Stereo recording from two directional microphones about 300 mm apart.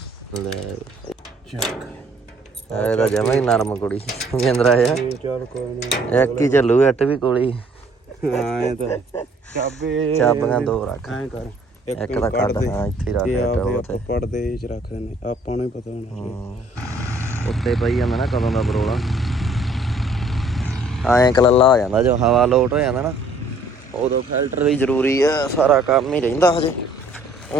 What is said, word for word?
ਲੈ ਇਹ ਤਾਂ ਜਮਾ ਹੀ ਨਰਮ ਕੁੜੀ ਮਹਿੰਦਰਾ ਆ। ਚੱਲ ਕੋਈ ਨਹੀਂ ਇੱਕ ਹੀ ਚੱਲੂ ਇੱਟ ਵੀ ਕੋਲੀ। ਹਾਂ ਇਹ ਤਾਂ ਚਾਬੇ ਚਾਬੀਆਂ ਦੋ ਰੱਖ ਐ ਕਰ ਇੱਕ ਦਾ ਕੱਢ ਹਾਂ ਇੱਥੇ ਰੱਖ ਉੱਥੇ ਪੜਦੇ ਚ ਰੱਖਦੇ ਨੇ ਆਪਾਂ ਨੂੰ ਹੀ ਪਤਾ ਹੋਣਾ ਉੱਤੇ ਪਈ ਜਾਂਦਾ ਨਾ ਕਦੋਂ ਦਾ ਬਰੋਲਾ ਐਂ ਕਲੱਲਾ ਹੋ ਜਾਂਦਾ ਜੋ ਹਵਾ ਲੋਟ ਹੋ ਜਾਂਦਾ ਨਾ ਉਦੋਂ ਫਿਲਟਰ ਵੀ ਜ਼ਰੂਰੀ ਆ। ਸਾਰਾ ਕੰਮ ਹੀ ਰਹਿੰਦਾ ਹਜੇ।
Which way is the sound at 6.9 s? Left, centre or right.
Centre.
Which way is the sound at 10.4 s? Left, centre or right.
Centre.